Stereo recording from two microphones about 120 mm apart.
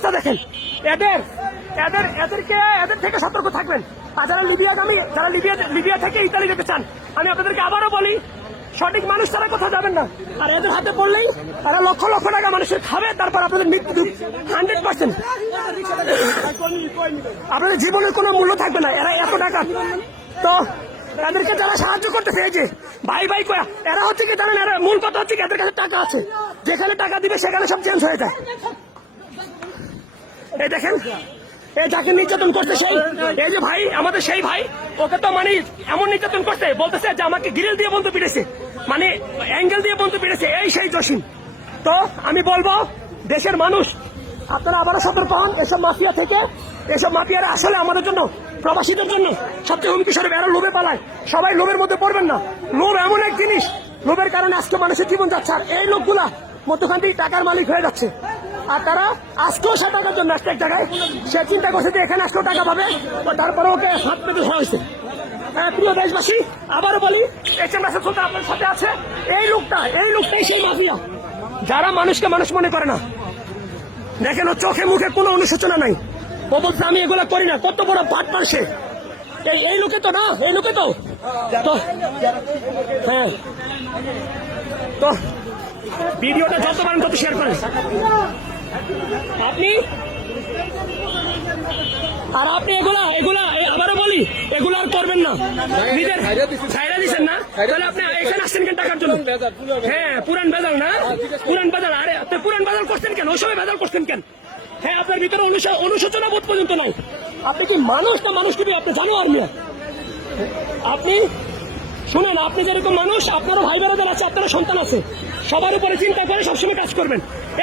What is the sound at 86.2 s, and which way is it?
Speech, 90° right.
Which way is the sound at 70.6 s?
45° right (ahead or behind).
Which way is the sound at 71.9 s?
Centre (ahead or behind).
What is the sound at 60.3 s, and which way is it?
A man's voice, 20° right (ahead or behind).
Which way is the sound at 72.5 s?
25° right (ahead or behind).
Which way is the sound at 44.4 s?
30° right (ahead or behind).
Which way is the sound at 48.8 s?
35° right (ahead or behind).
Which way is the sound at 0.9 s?
20° right (ahead or behind).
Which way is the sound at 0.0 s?
25° right (ahead or behind).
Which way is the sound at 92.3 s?
45° right (ahead or behind).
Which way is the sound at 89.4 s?
60° right (ahead or behind).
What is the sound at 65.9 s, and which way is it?
A man's voice, 25° right (ahead or behind).